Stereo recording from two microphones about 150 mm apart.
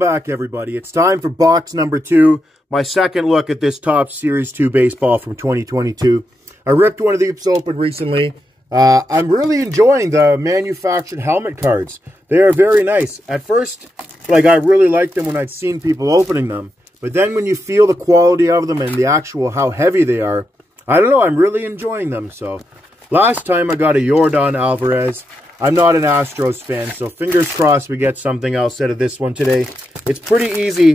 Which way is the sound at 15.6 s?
20° right (ahead or behind).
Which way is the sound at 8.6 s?
25° right (ahead or behind).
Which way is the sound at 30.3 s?
5° right (ahead or behind).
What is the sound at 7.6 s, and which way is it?
Speech, 35° right (ahead or behind).